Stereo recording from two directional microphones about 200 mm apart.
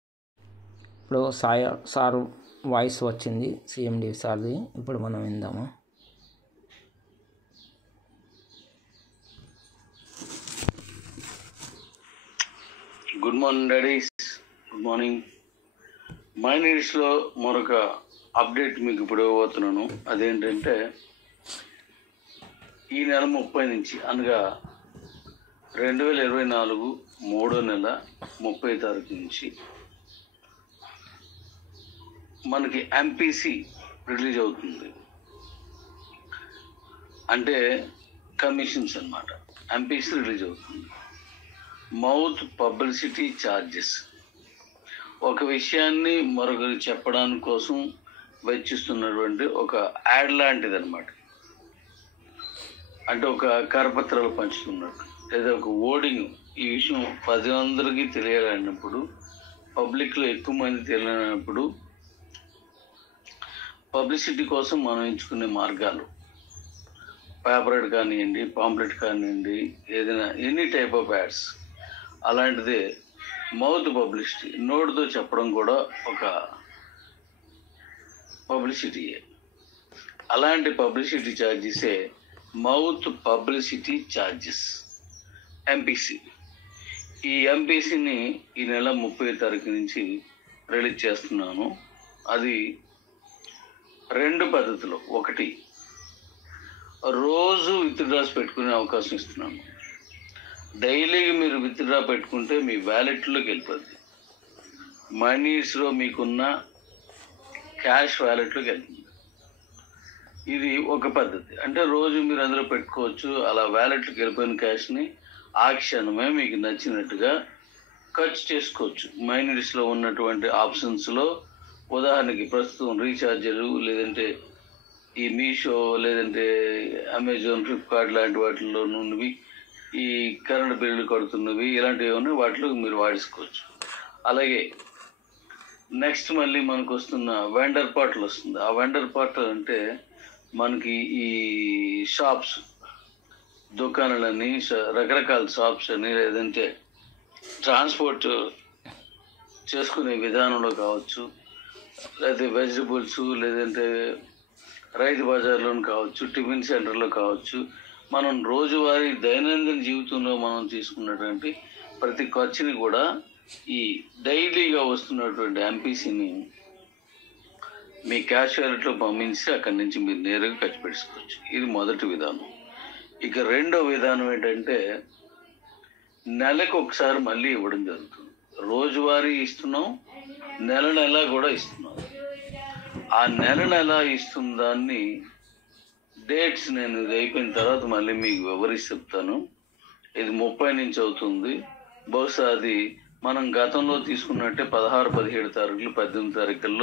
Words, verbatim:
ఇప్పుడు సాయ sir voice వచ్చింది, సిఎండి సార్ది. ఇప్పుడు మనం విందాము. Good morning daddy's, good morning. మైనీడ్స్లో మరొక అప్డేట్ మీకు ఇప్పుడు ఇవ్వబోతున్నాను. అదేంటంటే ఈ నెల ముప్పై నుంచి అనగా రెండు వేల ఇరవై నాలుగు మూడో నెల ముప్పై తారీఖు నుంచి మనకి ఎంపీసీ రిలీజ్ అవుతుంది. అంటే కమిషన్స్ అన్నమాట. ఎంపీసీ రిలీజ్ అవుతుంది. Mouth publicity charges. ఒక విషయాన్ని మరొకరు చెప్పడానికి కోసం వెచ్చిస్తున్నటువంటి ఒక యాడ్ లాంటిది అనమాట. అంటే ఒక కరపత్రాలు పంచుతున్నట్టు లేదా ఒక ఓడింగ్. ఈ విషయం పది మందికి తెలియాలన్నప్పుడు, పబ్లిక్లో ఎక్కువ మంది తెలియనప్పుడు పబ్లిసిటీ కోసం మనం ఎంచుకునే మార్గాలు పేపర్ కానివ్వండి, పాంప్లెట్ కానివ్వండి, ఏదైనా ఎనీ టైప్ ఆఫ్ యాడ్స్. అలాంటిదే మౌత్ పబ్లిసిటీ. నోటితో చెప్పడం కూడా ఒక పబ్లిసిటీయే. అలాంటి publicity ఛార్జెసే mouth publicity charges, MPC. ఈ ఎంపీసీని ఈ నెల ముప్పై తారీఖు నుంచి రిలీజ్ చేస్తున్నాను. అది రెండు పద్ధతులు. ఒకటి, రోజు విత్డ్రాస్ పెట్టుకునే అవకాశం ఇస్తున్నాను. డైలీగా మీరు విత్డ్రా పెట్టుకుంటే మీ వ్యాలెట్లోకి వెళ్ళిపోద్ది. మనీస్లో మీకున్న క్యాష్ వ్యాలెట్లోకి వెళ్తుంది. ఇది ఒక పద్ధతి. అంటే రోజు మీరు అందులో పెట్టుకోవచ్చు. అలా వ్యాలెట్లోకి వెళ్ళిపోయిన క్యాష్ని ఆ క్షణమే మీకు నచ్చినట్టుగా ఖర్చు చేసుకోవచ్చు. మైనీడ్స్లో ఉన్నటువంటి ఆప్షన్స్లో ఉదాహరణకి ప్రస్తుతం రీఛార్జర్లు, లేదంటే ఈ మీషో, లేదంటే అమెజాన్, ఫ్లిప్కార్ట్ లాంటి వాటిల్లో ఉన్నవి, ఈ కరెంట్ బిల్లు కడుతున్నవి, ఇలాంటివి ఉన్నాయి. వాటిలో మీరు వాడుకోవచ్చు. అలాగే నెక్స్ట్ మళ్ళీ మనకు వస్తున్న వెండర్ పార్టల్ వస్తుంది. ఆ వెండర్ పార్టల్ అంటే మనకి ఈ షాప్స్, దుకాణాలని, రకరకాల షాప్స్ అని, లేదంటే ట్రాన్స్పోర్ట్ చేసుకునే విధానంలో కావచ్చు, లేకపోతే వెజిటబుల్స్, లేదంటే రైతు బజార్లో కావచ్చు, టిఫిన్ సెంటర్లో కావచ్చు, మనం రోజువారీ దైనందిన జీవితంలో మనం తీసుకున్నటువంటి ప్రతి ఖర్చుని కూడా ఈ డైలీగా వస్తున్నటువంటి ఎంపీసీని మీ క్యాష్ వ్యాలెట్లో పంపించి అక్కడి నుంచి మీరు నేరుగా ఖర్చు పెట్టుకోవచ్చు. ఇది మొదటి విధానం. ఇక రెండో విధానం ఏంటంటే నెలకు ఒకసారి మళ్ళీ ఇవ్వడం జరుగుతుంది. రోజువారీ ఇస్తున్నాం, నెల నెల కూడా ఇస్తున్నాం. ఆ నెల నెల ఇస్తున్న దాన్ని డేట్స్ నేను ఇది అయిపోయిన తర్వాత మళ్ళీ మీకు వివరించి చెప్తాను. ఇది ముప్పై నుంచి అవుతుంది. బహుశా అది మనం గతంలో తీసుకున్నట్టే పదహారు పదిహేడు తారీఖులు పద్దెనిమిది తారీఖుల్లో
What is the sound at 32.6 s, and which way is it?
Speech, 55° left (ahead or behind).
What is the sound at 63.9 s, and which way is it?
Speech, 55° left (ahead or behind).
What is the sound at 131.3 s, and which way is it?
Speech, 50° left (ahead or behind).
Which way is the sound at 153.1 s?
55° left (ahead or behind).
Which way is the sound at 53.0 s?
55° left (ahead or behind).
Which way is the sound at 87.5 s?
55° left (ahead or behind).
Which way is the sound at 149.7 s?
60° left (ahead or behind).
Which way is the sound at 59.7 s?
50° left (ahead or behind).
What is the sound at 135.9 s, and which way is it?
Speech, 55° left (ahead or behind).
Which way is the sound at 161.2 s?
50° left (ahead or behind).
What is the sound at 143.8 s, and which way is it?
Speech, 60° left (ahead or behind).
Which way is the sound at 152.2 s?
55° left (ahead or behind).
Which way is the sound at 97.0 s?
55° left (ahead or behind).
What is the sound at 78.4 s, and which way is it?
Speech, 55° left (ahead or behind).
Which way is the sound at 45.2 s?
50° left (ahead or behind).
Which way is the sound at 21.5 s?
5° right (ahead or behind).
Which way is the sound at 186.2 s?
50° left (ahead or behind).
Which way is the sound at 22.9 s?
45° left (ahead or behind).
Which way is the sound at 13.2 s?
50° left (ahead or behind).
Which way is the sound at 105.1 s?
55° left (ahead or behind).